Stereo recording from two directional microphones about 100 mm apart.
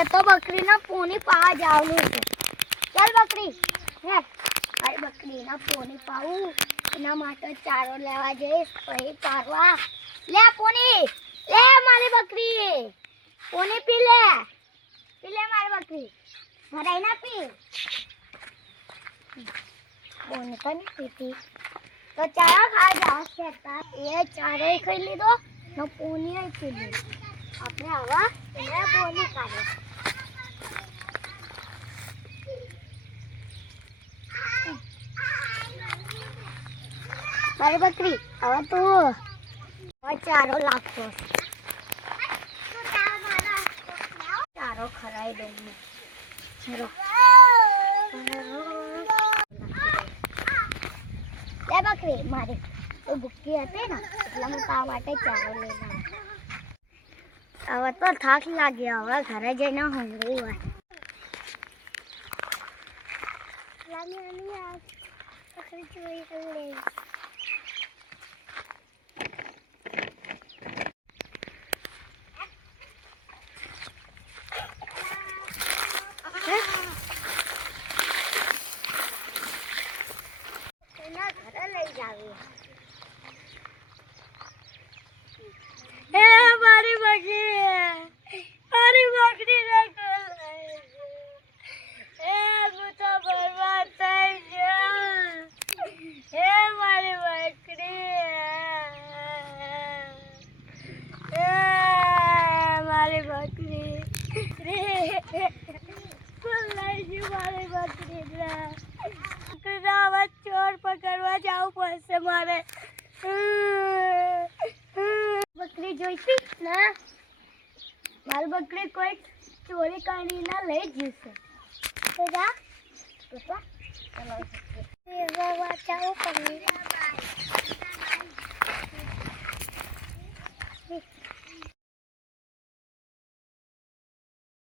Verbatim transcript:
તો બકરીના પોની પા જાવનું છે. ચાલ બકરી હે અરે બકરીના પોની પાવું એના માટે ચારો લેવા જઈશ પછી પારવા. લે પોની લે મારી બકરી પોની પી લે પી લે મારી બકરી ભરાઈ ના પી પોની તો નહીં પીતી તો ચારો ખા જાવ છે. એ ચારો ખાઈ લીધો ને પોની પી લીધો. આપણે આવા એને પોની કાઢે મારી બકરી. હવે તો ચારો લાગતો ચારો ખરાઈ દઉં ચલો લે બકરી મારી તો ભૂખી હતી ને એટલે હું તારા માટે ચારો લઈને હવે તો થાક લાગ્યો. હવે ઘરે જઈને ઊંઘવું હોય. ઘરે લઈ જાવી એ મારી બકરી મારી બકરી ને એ હું તો બરબાદ થઈ ગયો. એ મારી બકરી એ મારી બકરી કોણ લઈ ગયું મારી બકરી ને ચોર પકડવા જવું પડશે મારે. બકરી જોઈતી ના મારી બકરી કોઈ ચોરી કરી ના લઈ જશે તો જા તો ચલો વાચાવું કરી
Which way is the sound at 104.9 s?
Centre (ahead or behind).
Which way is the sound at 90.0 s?
20° left (ahead or behind).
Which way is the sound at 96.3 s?
20° left (ahead or behind).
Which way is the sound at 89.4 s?
10° left (ahead or behind).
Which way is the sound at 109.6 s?
20° left (ahead or behind).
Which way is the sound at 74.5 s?
20° left (ahead or behind).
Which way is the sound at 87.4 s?
20° left (ahead or behind).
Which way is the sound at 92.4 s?
45° right (ahead or behind).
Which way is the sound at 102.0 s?
20° left (ahead or behind).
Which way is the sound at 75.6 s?
20° right (ahead or behind).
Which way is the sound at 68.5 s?
20° right (ahead or behind).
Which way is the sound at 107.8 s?
Centre (ahead or behind).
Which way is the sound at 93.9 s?
Centre (ahead or behind).